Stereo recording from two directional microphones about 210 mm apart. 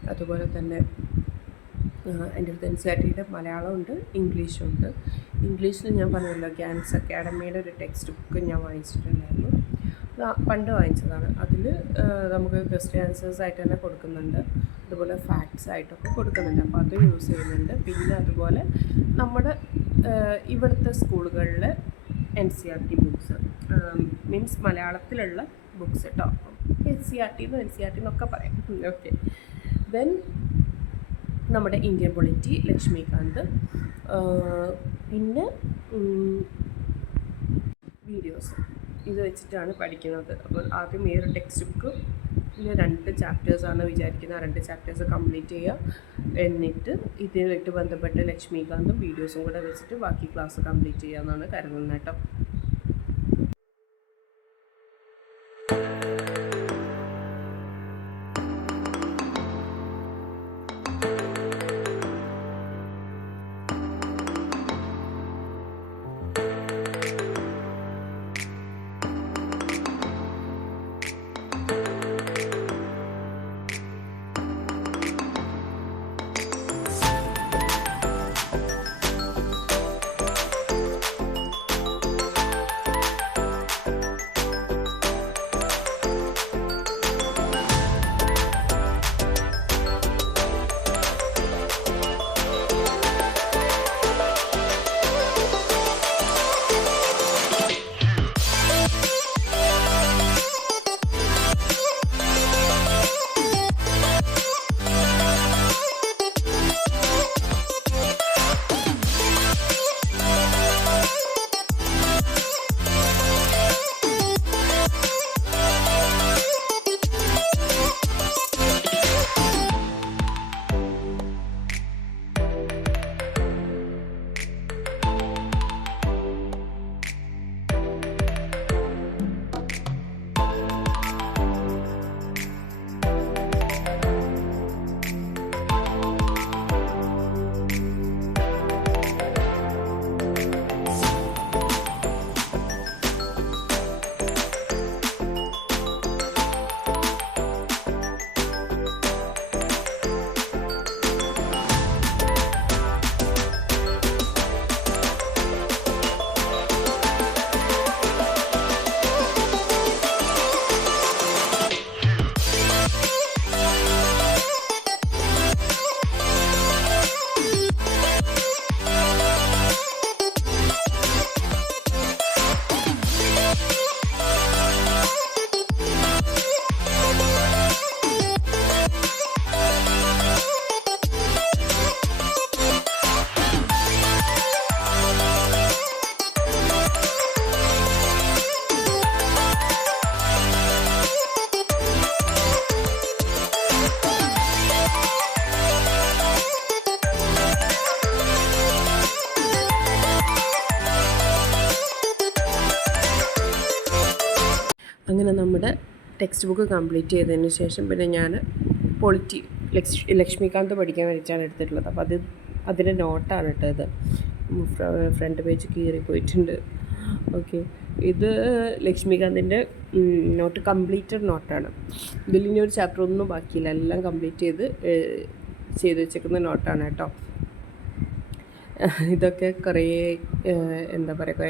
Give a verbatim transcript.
അതുപോലെ തന്നെ എൻ്റെ അടുത്ത് എൻ സി ആർ ടിയുടെ മലയാളമുണ്ട്, ഇംഗ്ലീഷുണ്ട്. ഇംഗ്ലീഷിൽ ഞാൻ പറഞ്ഞല്ലോ ഗ്യാൻസ് അക്കാഡമിയുടെ ഒരു ടെക്സ്റ്റ് ബുക്ക് ഞാൻ വാങ്ങിച്ചിട്ടുണ്ടായിരുന്നു. അത് പണ്ട് വാങ്ങിച്ചതാണ്. അതിൽ നമുക്ക് ക്വസ്റ്റ്യൻ ആൻസേഴ്സ് ആയിട്ട് തന്നെ കൊടുക്കുന്നുണ്ട്, അതുപോലെ ഫാക്ട്സ് ആയിട്ടൊക്കെ കൊടുക്കുന്നുണ്ട്. അപ്പോൾ അത് യൂസ് ചെയ്യുന്നുണ്ട്. പിന്നെ അതുപോലെ നമ്മുടെ ഇവിടുത്തെ സ്കൂളുകളിൽ N C R T books means മലയാളത്തിലുള്ള ബുക്സ് കേട്ടോ. N C R T N C R T എന്നൊക്കെ പറയാം. ഓക്കെ. ദെൻ നമ്മുടെ ഇന്ത്യൻ പൊളിറ്റി ലക്ഷ്മികാന്ത്, പിന്നെ വീഡിയോസ് ഇത് വെച്ചിട്ടാണ് പഠിക്കുന്നത്. അപ്പോൾ ആദ്യം ഈ ഒരു ടെക്സ്റ്റ് ബുക്ക് പിന്നെ രണ്ട് ചാപ്റ്റേഴ്സാണ് വിചാരിക്കുന്നത്. ആ രണ്ട് ചാപ്റ്റേഴ്സ് കംപ്ലീറ്റ് ചെയ്യുക, എന്നിട്ട് ഇതുമായിട്ട് ബന്ധപ്പെട്ട ലക്ഷ്മികാന്തും വീഡിയോസും കൂടെ വെച്ചിട്ട് ബാക്കി ക്ലാസ് കംപ്ലീറ്റ് ചെയ്യാമെന്നാണ് കരുതുന്നത് കേട്ടോ. അങ്ങനെ നമ്മുടെ ടെക്സ്റ്റ് ബുക്ക് കംപ്ലീറ്റ് ചെയ്തതിന് ശേഷം പിന്നെ ഞാൻ പൊളിറ്റി ലക്ഷ് ലക്ഷ്മികാന്ത് പഠിക്കാൻ വേണ്ടിയിട്ടാണ് എടുത്തിട്ടുള്ളത്. അപ്പോൾ അത് അതിൻ്റെ നോട്ടാണ് ഇട്ടത്. ഫ്രണ്ട് പേജ് കീറി പോയിട്ടുണ്ട്. ഓക്കെ, ഇത് ലക്ഷ്മികാന്തിൻ്റെ നോട്ട് കംപ്ലീറ്റഡ് നോട്ടാണ്. ഇതിൽ ഇനി ഒരു ചാപ്റ്റർ ഒന്നും ബാക്കിയില്ല, എല്ലാം കംപ്ലീറ്റ് ചെയ്ത് ചെയ്ത് വെച്ചേക്കുന്ന നോട്ടാണ് കേട്ടോ. ഇതൊക്കെ കുറേ എന്താ പറയുക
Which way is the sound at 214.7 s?
20° right (ahead or behind).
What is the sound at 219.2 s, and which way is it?
Speech, 25° right (ahead or behind).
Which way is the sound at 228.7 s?
10° right (ahead or behind).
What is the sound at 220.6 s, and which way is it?
Speech, 15° right (ahead or behind).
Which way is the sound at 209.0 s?
20° right (ahead or behind).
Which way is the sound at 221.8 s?
Centre (ahead or behind).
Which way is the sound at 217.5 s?
10° right (ahead or behind).